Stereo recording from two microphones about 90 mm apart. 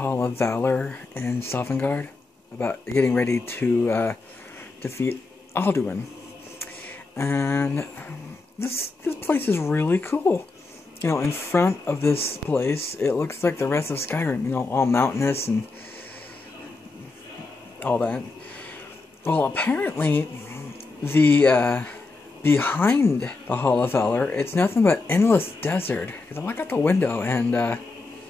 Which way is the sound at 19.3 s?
20° left (ahead or behind).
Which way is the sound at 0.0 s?
25° left (ahead or behind).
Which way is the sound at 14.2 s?
25° left (ahead or behind).